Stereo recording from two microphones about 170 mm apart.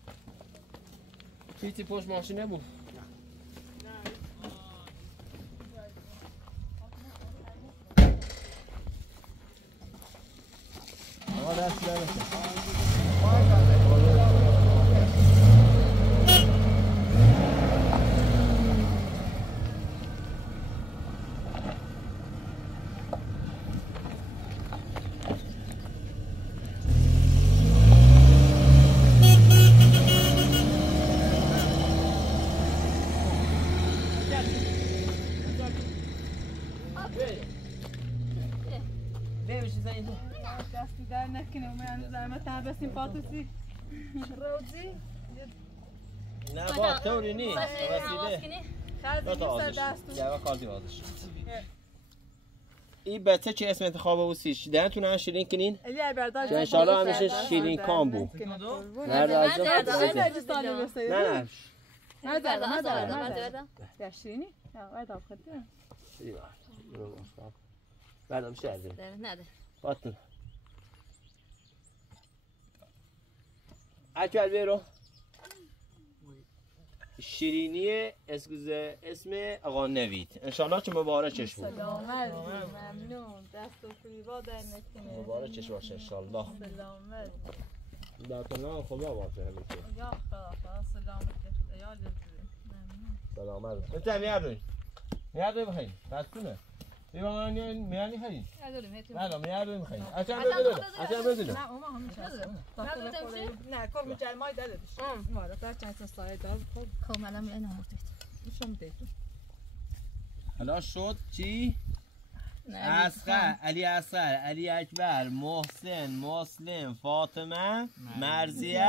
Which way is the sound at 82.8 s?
20° left (ahead or behind).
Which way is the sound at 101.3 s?
20° left (ahead or behind).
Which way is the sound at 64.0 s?
15° left (ahead or behind).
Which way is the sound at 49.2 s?
35° right (ahead or behind).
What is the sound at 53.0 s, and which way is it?
Speech, 40° right (ahead or behind).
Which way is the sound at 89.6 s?
Centre (ahead or behind).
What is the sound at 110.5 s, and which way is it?
Speech, 50° right (ahead or behind).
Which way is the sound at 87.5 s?
Centre (ahead or behind).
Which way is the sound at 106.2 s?
40° left (ahead or behind).